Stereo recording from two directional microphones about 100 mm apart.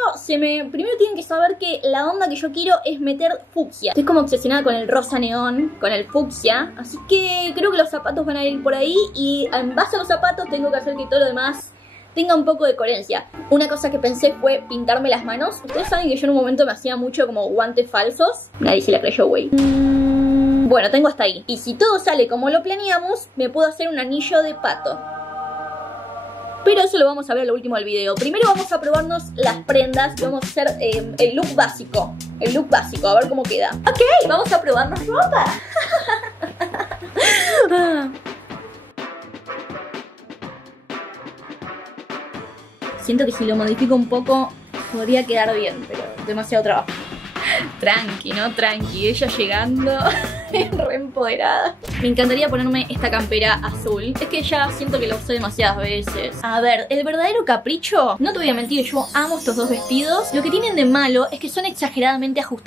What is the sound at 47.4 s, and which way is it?
Speech, 10° right (ahead or behind).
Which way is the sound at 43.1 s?
15° left (ahead or behind).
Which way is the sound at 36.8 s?
5° left (ahead or behind).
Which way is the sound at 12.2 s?
10° left (ahead or behind).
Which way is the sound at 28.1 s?
Centre (ahead or behind).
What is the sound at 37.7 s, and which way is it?
A woman's voice, 10° left (ahead or behind).